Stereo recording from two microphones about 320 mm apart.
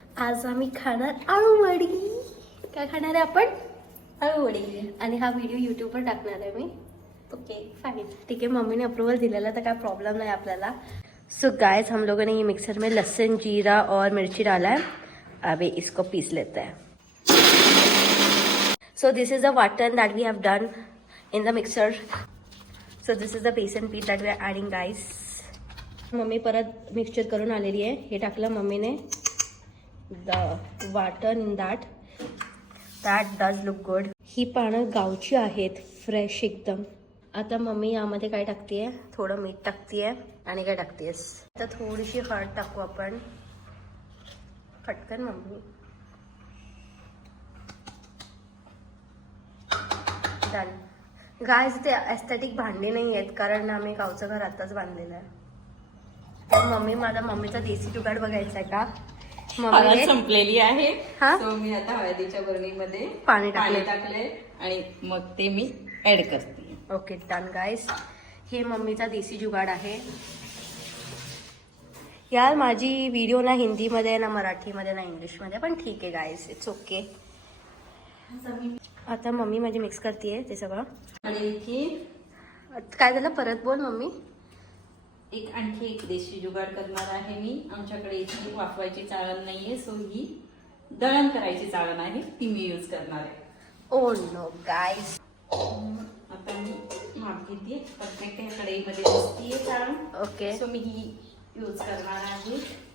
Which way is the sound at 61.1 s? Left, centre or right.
Centre.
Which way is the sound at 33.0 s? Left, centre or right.
Centre.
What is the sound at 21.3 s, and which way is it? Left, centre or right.
A woman's voice, centre.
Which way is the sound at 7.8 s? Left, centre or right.
Centre.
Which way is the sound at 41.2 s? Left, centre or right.
Centre.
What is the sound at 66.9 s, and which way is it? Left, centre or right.
A woman's voice, centre.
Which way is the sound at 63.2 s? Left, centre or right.
Centre.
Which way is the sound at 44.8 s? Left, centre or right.
Centre.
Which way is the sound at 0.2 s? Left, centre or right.
Centre.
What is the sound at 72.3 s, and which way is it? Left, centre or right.
A woman's voice, centre.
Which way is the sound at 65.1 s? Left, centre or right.
Centre.